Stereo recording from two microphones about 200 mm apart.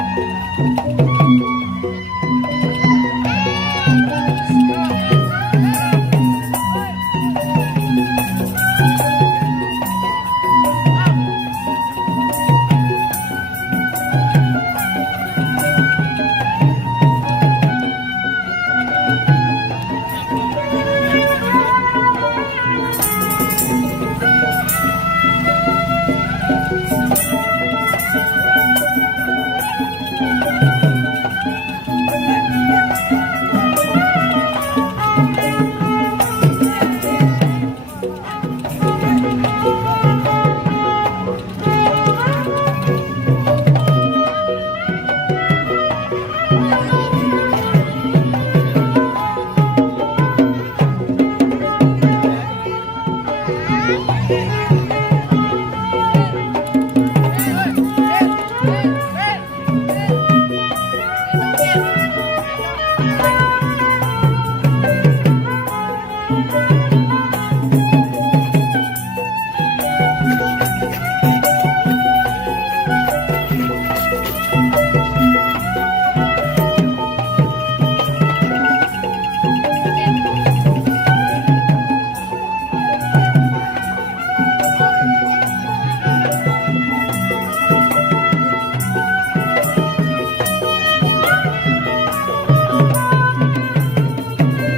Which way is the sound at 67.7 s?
45° right (ahead or behind).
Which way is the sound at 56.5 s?
40° right (ahead or behind).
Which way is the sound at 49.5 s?
40° right (ahead or behind).